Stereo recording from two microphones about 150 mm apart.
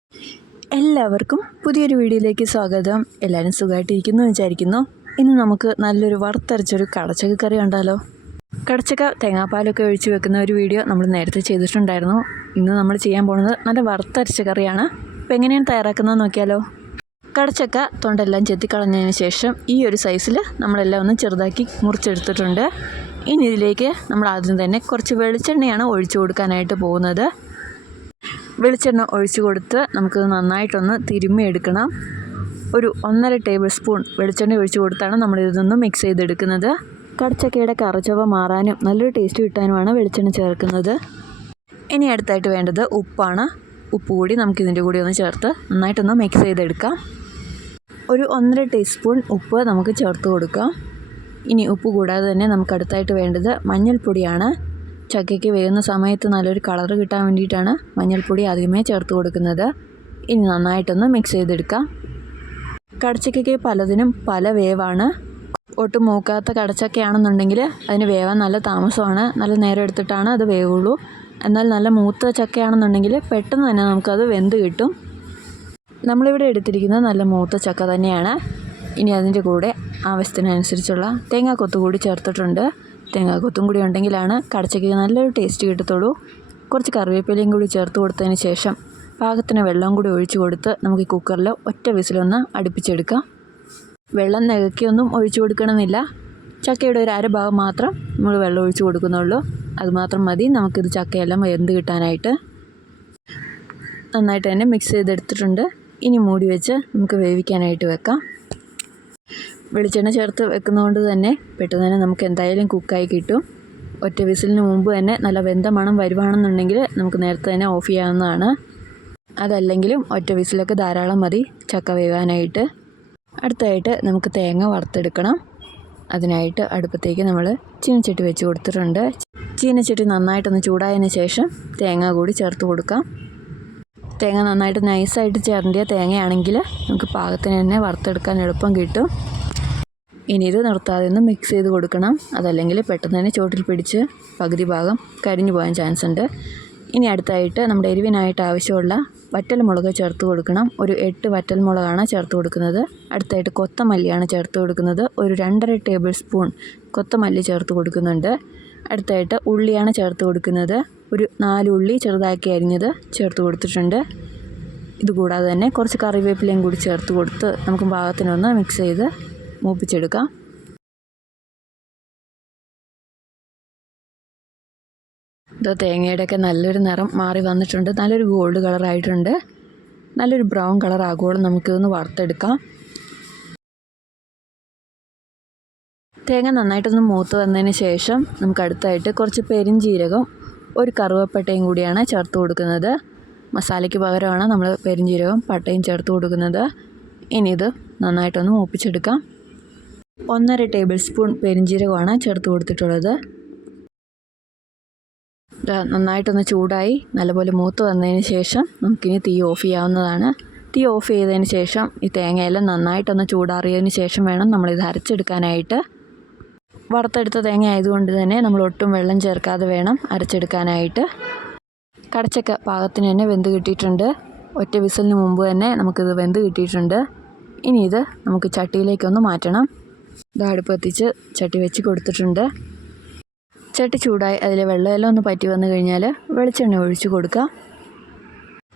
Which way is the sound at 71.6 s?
30° right (ahead or behind).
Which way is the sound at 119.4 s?
40° right (ahead or behind).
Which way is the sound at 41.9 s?
30° right (ahead or behind).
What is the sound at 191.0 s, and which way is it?
Speech, 15° right (ahead or behind).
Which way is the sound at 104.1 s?
35° right (ahead or behind).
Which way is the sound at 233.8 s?
35° right (ahead or behind).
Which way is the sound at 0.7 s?
35° right (ahead or behind).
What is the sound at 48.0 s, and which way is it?
Speech, 40° right (ahead or behind).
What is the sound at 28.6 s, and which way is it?
Speech, 30° right (ahead or behind).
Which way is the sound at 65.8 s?
40° right (ahead or behind).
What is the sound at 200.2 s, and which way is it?
Speech, 40° right (ahead or behind).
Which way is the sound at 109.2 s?
40° right (ahead or behind).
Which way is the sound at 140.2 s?
40° right (ahead or behind).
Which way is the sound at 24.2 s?
30° right (ahead or behind).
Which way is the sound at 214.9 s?
30° right (ahead or behind).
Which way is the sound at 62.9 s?
35° right (ahead or behind).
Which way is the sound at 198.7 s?
25° right (ahead or behind).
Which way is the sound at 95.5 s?
35° right (ahead or behind).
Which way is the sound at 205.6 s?
45° right (ahead or behind).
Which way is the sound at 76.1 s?
40° right (ahead or behind).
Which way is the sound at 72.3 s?
35° right (ahead or behind).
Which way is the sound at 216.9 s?
40° right (ahead or behind).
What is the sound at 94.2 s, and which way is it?
A woman's voice, 40° right (ahead or behind).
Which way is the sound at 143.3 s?
30° right (ahead or behind).